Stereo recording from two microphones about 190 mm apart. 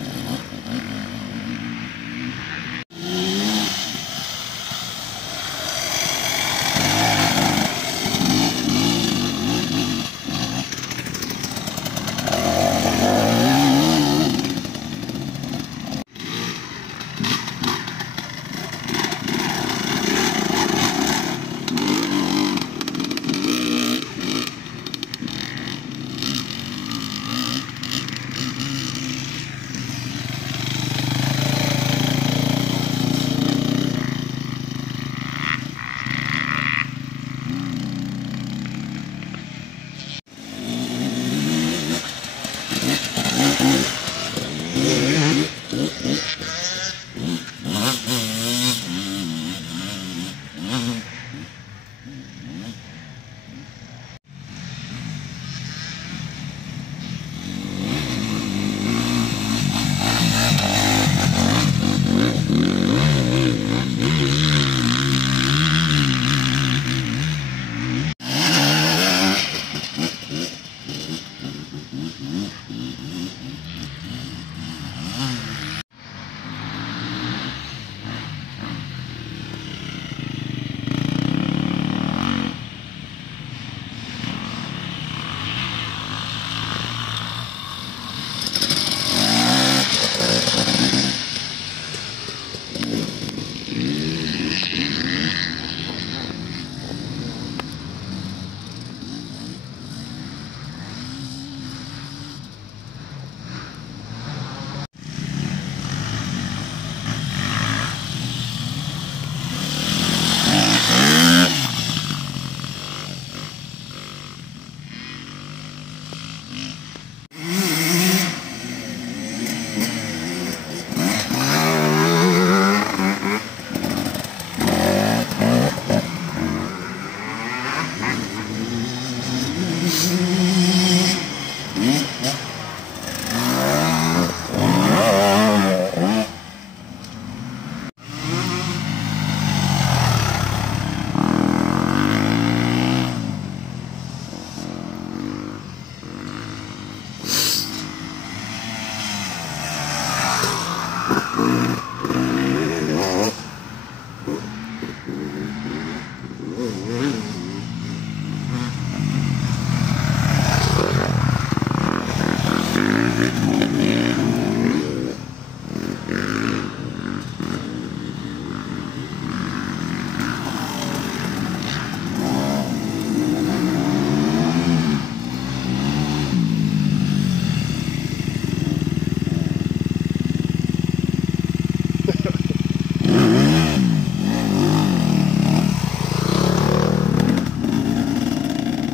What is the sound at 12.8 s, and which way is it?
Vehicle, centre (ahead or behind).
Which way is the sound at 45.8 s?
35° right (ahead or behind).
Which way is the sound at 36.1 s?
75° right (ahead or behind).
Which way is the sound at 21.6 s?
30° right (ahead or behind).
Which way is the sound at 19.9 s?
25° right (ahead or behind).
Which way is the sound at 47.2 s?
5° right (ahead or behind).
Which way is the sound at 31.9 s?
10° right (ahead or behind).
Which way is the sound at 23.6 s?
35° right (ahead or behind).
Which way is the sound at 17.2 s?
30° right (ahead or behind).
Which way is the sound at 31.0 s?
20° right (ahead or behind).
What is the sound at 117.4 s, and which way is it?
Chainsaw, 15° right (ahead or behind).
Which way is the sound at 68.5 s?
5° right (ahead or behind).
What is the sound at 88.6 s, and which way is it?
Chainsaw, 5° left (ahead or behind).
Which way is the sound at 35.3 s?
90° right.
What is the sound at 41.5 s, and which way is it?
Vehicle, 25° right (ahead or behind).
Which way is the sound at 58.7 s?
30° right (ahead or behind).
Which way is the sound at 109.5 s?
5° left (ahead or behind).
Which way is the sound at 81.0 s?
45° left (ahead or behind).